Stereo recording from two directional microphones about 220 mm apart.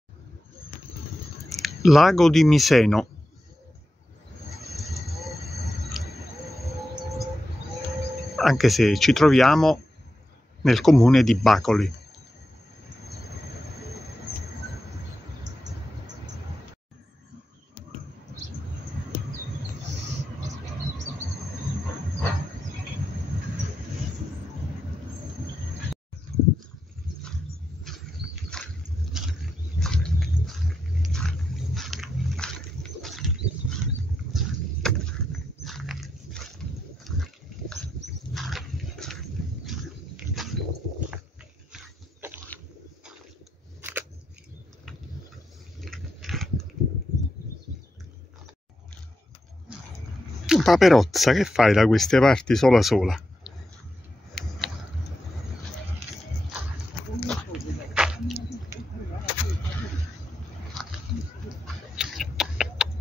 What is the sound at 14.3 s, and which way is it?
Train, 45° left (ahead or behind).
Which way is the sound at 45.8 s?
Centre (ahead or behind).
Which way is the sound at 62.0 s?
Centre (ahead or behind).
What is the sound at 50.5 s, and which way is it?
Speech, centre (ahead or behind).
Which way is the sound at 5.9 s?
Centre (ahead or behind).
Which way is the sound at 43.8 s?
10° right (ahead or behind).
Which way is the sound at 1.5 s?
Centre (ahead or behind).